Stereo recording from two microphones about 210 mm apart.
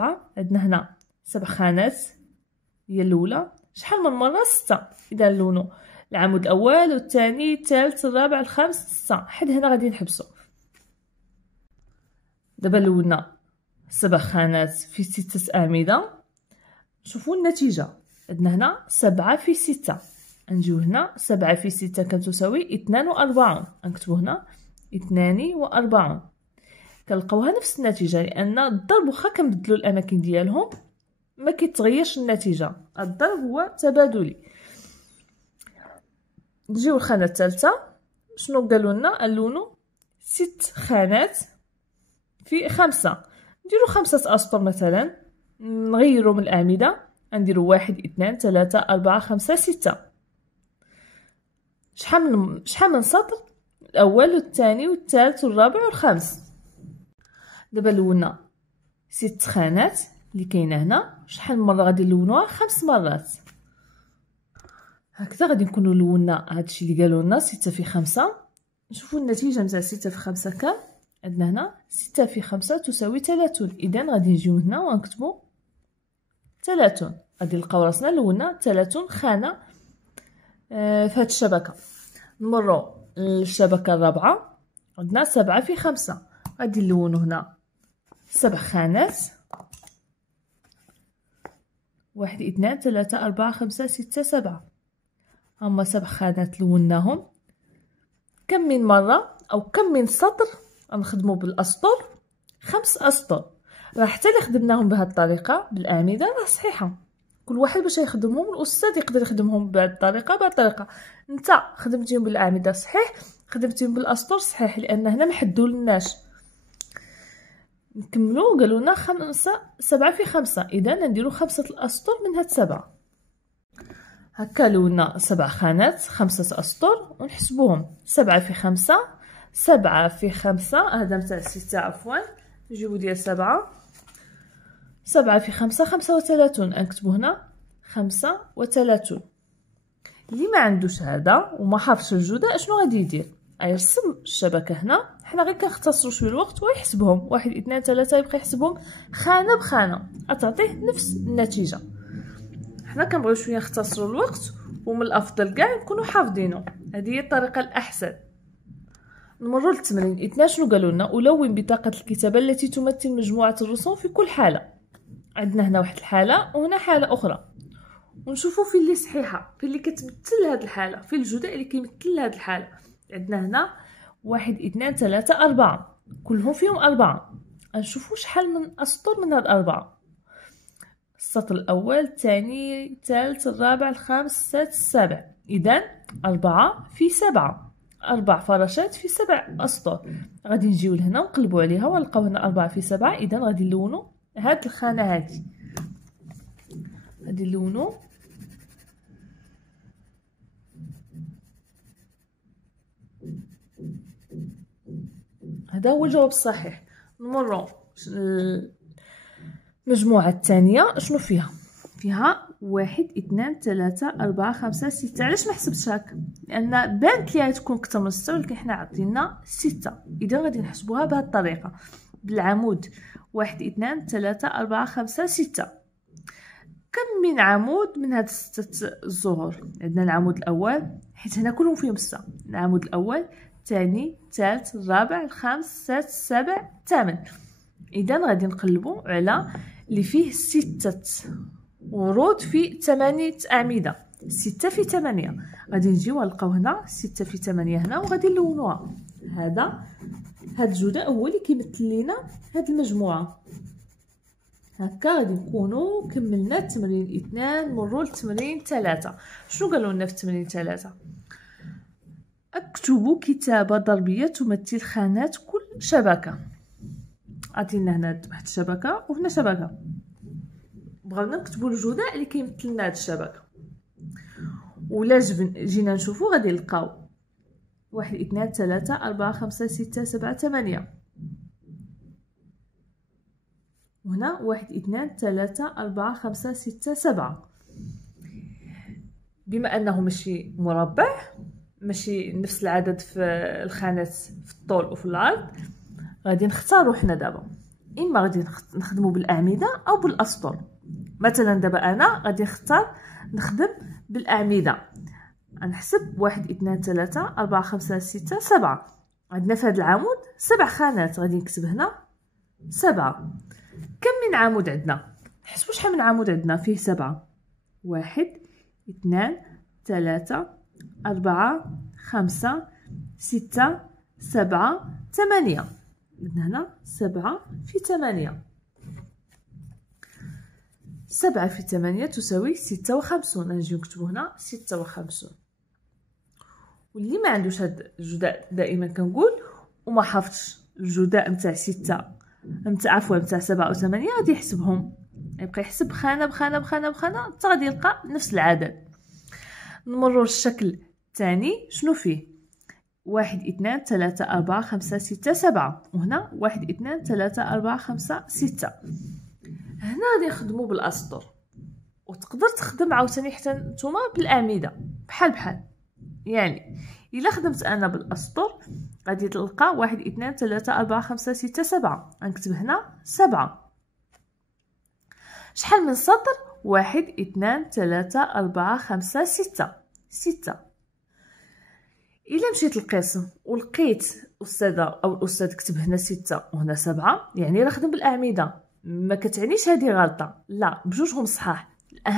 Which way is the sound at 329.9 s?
10° left (ahead or behind).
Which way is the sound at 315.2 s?
30° left (ahead or behind).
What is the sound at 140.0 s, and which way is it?
A woman's voice, 15° left (ahead or behind).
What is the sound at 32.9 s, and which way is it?
A woman's voice, 15° left (ahead or behind).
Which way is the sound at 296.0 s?
20° left (ahead or behind).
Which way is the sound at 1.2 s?
35° left (ahead or behind).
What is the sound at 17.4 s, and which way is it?
Speech, 20° left (ahead or behind).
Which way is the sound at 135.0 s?
35° left (ahead or behind).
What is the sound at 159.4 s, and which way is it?
A woman's voice, 5° left (ahead or behind).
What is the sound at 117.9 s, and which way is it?
A woman's voice, 35° left (ahead or behind).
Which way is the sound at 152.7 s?
Centre (ahead or behind).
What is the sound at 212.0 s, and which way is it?
A woman's voice, 5° left (ahead or behind).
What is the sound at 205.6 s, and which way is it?
Speech, 40° left (ahead or behind).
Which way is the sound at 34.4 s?
35° left (ahead or behind).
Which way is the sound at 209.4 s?
35° left (ahead or behind).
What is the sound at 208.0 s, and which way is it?
Speech, 15° left (ahead or behind).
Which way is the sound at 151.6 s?
15° left (ahead or behind).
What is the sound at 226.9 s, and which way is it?
A woman's voice, centre (ahead or behind).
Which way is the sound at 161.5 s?
30° left (ahead or behind).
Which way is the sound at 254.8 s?
20° left (ahead or behind).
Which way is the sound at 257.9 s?
5° left (ahead or behind).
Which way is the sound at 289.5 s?
5° left (ahead or behind).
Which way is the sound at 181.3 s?
35° left (ahead or behind).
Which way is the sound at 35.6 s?
25° left (ahead or behind).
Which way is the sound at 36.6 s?
20° left (ahead or behind).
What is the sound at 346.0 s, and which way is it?
A woman's voice, centre (ahead or behind).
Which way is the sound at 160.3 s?
35° left (ahead or behind).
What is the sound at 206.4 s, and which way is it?
A woman's voice, 15° left (ahead or behind).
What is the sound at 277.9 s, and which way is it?
A woman's voice, 20° left (ahead or behind).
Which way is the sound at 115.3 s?
30° left (ahead or behind).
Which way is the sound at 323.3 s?
10° left (ahead or behind).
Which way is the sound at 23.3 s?
35° left (ahead or behind).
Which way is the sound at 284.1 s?
20° left (ahead or behind).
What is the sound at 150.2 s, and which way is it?
Speech, 30° left (ahead or behind).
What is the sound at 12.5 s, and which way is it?
Speech, 30° left (ahead or behind).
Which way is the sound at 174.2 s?
35° left (ahead or behind).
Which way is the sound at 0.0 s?
35° left (ahead or behind).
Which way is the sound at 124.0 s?
15° left (ahead or behind).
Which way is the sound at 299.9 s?
10° left (ahead or behind).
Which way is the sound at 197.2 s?
35° left (ahead or behind).